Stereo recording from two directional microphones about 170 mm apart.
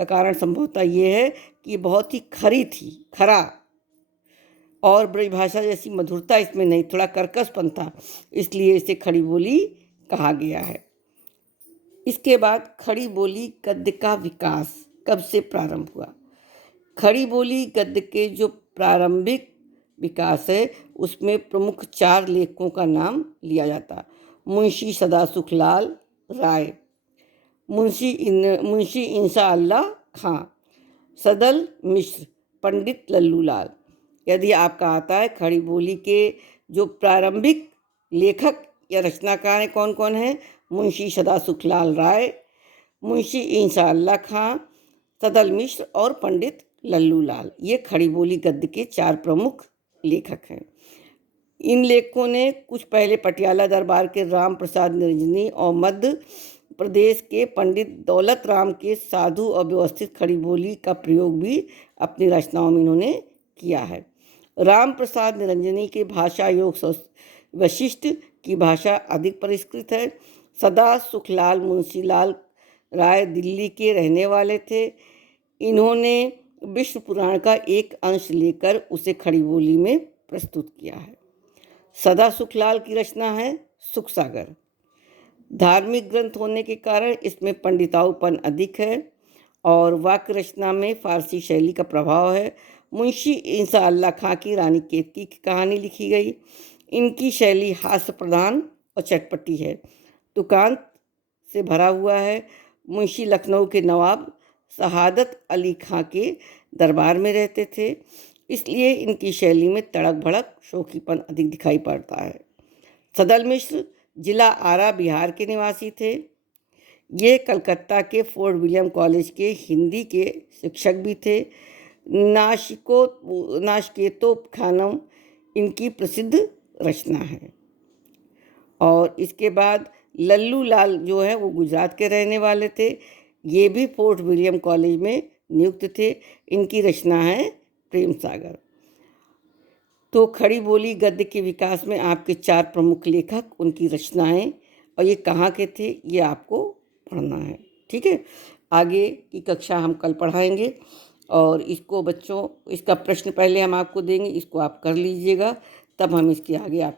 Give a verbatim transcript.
का कारण संभवतः ये है कि बहुत ही खरी थी, खरा, और ब्रजभाषा जैसी मधुरता इसमें नहीं, थोड़ा कर्कशपन था, इसलिए इसे खड़ी बोली कहा गया है। इसके बाद खड़ी बोली गद्य का विकास कब से प्रारंभ हुआ? खड़ी बोली गद्य के जो प्रारंभिक विकास है उसमें प्रमुख चार लेखकों का नाम लिया जाता। मुंशी सदासुखलाल राय, मुंशी इन मुंशी इंशा अल्लाह खां, सदल मिश्र, पंडित लल्लूलाल। यदि आपका आता है खड़ी बोली के जो प्रारंभिक लेखक या रचनाकार हैं कौन कौन हैं? मुंशी सदासुखलाल राय, मुंशी इंशा अल्लाह खां, सदल मिश्र और पंडित लल्लूलाल। ये खड़ी बोली गद्य के चार प्रमुख लेखक हैं। इन लेखकों ने कुछ पहले पटियाला दरबार के राम प्रसाद निरंजनी और मध्य प्रदेश के पंडित दौलत राम के साधु और व्यवस्थित खड़ी बोली का प्रयोग भी अपनी रचनाओं में इन्होंने किया है। राम प्रसाद निरंजनी के भाषा योग वशिष्ठ की भाषा अधिक परिष्कृत है। सदा सुखलाल मुंशीलाल राय दिल्ली के रहने वाले थे। इन्होंने विष्णु पुराण का एक अंश लेकर उसे खड़ी बोली में प्रस्तुत किया है। सदा सुखलाल की रचना है सुख सागर। धार्मिक ग्रंथ होने के कारण इसमें पंडिताऊपन अधिक है और वाक्य रचना में फारसी शैली का प्रभाव है। मुंशी इंशा अल्लाह खां की रानी केतकी की कहानी लिखी गई। इनकी शैली हास्य प्रधान और चटपटी है, तुकांत से भरा हुआ है। मुंशी लखनऊ के नवाब शहादत अली खां के दरबार में रहते थे, इसलिए इनकी शैली में तड़क भड़क शौकीपन अधिक दिखाई पड़ता है। सदल मिश्र जिला आरा बिहार के निवासी थे। ये कलकत्ता के फोर्ट विलियम कॉलेज के हिंदी के शिक्षक भी थे। नाशिको नाशकेतोपख्यानम इनकी प्रसिद्ध रचना है। और इसके बाद लल्लू लाल जो है वो गुजरात के रहने वाले थे। ये भी फोर्ट विलियम कॉलेज में नियुक्त थे। इनकी रचना है प्रेम सागर। तो खड़ी बोली गद्य के विकास में आपके चार प्रमुख लेखक, उनकी रचनाएं और ये कहाँ के थे ये आपको पढ़ना है। ठीक है, आगे की कक्षा हम कल पढ़ाएंगे और इसको बच्चों इसका प्रश्न पहले हम आपको देंगे, इसको आप कर लीजिएगा, तब हम इसके आगे आपको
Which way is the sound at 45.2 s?
40° right (ahead or behind).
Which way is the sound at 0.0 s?
45° right (ahead or behind).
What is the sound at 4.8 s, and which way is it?
A man's voice, 45° right (ahead or behind).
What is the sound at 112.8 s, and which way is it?
Speech, 45° right (ahead or behind).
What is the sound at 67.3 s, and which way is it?
Speech, 45° right (ahead or behind).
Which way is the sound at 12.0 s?
45° right (ahead or behind).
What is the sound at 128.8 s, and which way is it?
Speech, 50° right (ahead or behind).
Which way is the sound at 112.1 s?
45° right (ahead or behind).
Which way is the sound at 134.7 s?
45° right (ahead or behind).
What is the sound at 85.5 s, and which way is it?
Speech, 45° right (ahead or behind).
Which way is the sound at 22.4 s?
40° right (ahead or behind).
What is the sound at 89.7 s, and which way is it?
Speech, 45° right (ahead or behind).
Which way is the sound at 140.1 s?
45° right (ahead or behind).